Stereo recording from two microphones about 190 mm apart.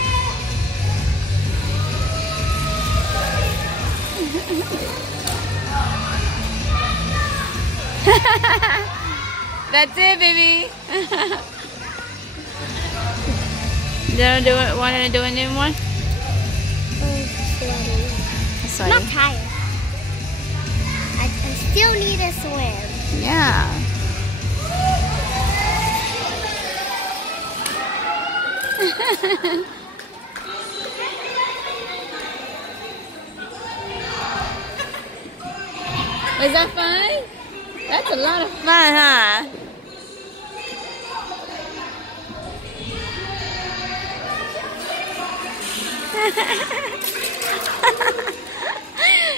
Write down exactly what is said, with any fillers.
That's it, baby. You don't do it. Want to do it anymore? I'm not tired. I, I still need to swim. Yeah. Was that fun? That's a lot of fun, huh?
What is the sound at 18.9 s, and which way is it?
Speech, 30° left (ahead or behind).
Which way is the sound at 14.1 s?
Centre (ahead or behind).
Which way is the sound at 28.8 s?
20° right (ahead or behind).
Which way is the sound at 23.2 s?
15° left (ahead or behind).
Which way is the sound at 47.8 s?
15° right (ahead or behind).